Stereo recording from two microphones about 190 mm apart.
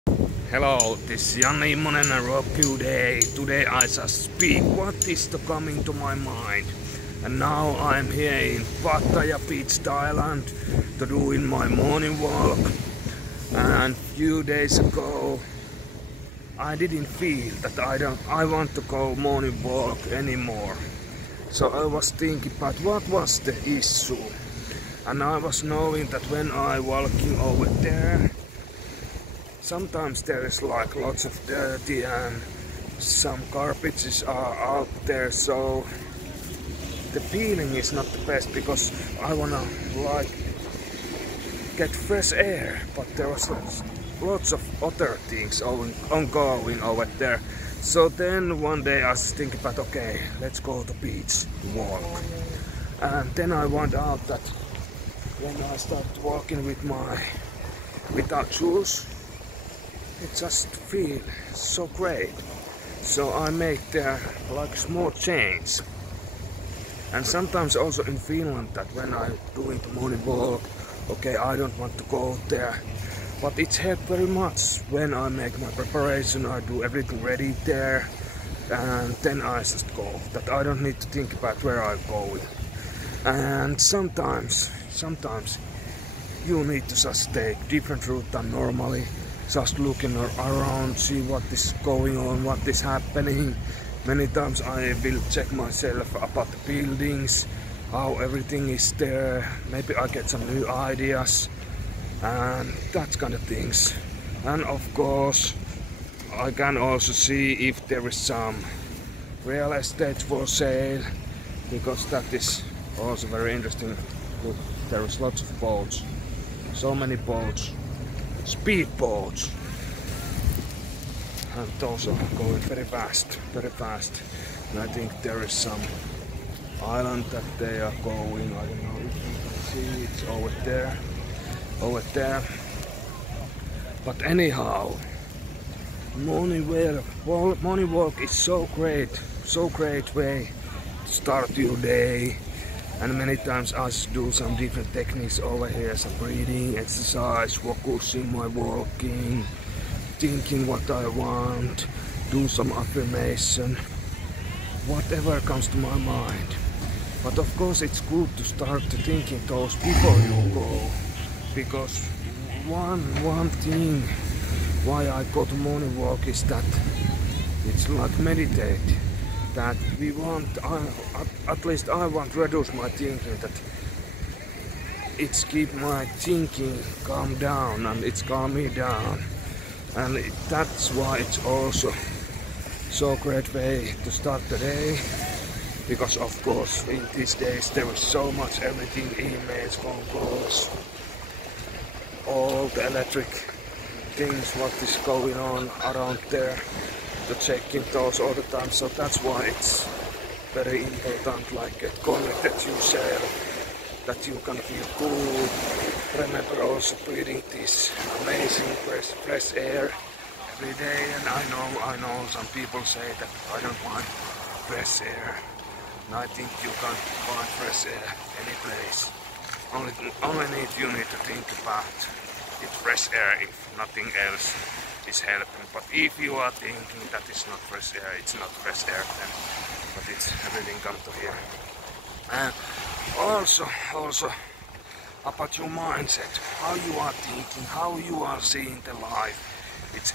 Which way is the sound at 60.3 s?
15° right (ahead or behind).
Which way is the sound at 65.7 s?
15° right (ahead or behind).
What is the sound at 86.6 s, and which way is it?
Speech, 15° right (ahead or behind).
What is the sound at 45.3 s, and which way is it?
Speech, 20° right (ahead or behind).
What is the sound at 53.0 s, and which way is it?
Speech, 10° right (ahead or behind).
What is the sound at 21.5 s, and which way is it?
Speech, 20° right (ahead or behind).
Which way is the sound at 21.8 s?
15° right (ahead or behind).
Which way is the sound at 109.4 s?
Centre (ahead or behind).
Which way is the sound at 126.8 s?
Centre (ahead or behind).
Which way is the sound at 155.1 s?
5° right (ahead or behind).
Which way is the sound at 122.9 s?
10° right (ahead or behind).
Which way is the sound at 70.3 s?
20° right (ahead or behind).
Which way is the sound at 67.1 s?
15° right (ahead or behind).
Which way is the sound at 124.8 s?
Centre (ahead or behind).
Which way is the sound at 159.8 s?
50° left (ahead or behind).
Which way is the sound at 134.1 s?
5° right (ahead or behind).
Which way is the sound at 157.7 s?
10° right (ahead or behind).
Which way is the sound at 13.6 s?
15° right (ahead or behind).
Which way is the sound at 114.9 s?
25° right (ahead or behind).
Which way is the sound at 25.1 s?
5° right (ahead or behind).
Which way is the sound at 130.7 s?
10° left (ahead or behind).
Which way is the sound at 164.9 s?
5° right (ahead or behind).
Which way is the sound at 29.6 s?
10° right (ahead or behind).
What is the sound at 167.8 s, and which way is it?
Speech, 5° right (ahead or behind).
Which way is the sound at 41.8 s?
10° right (ahead or behind).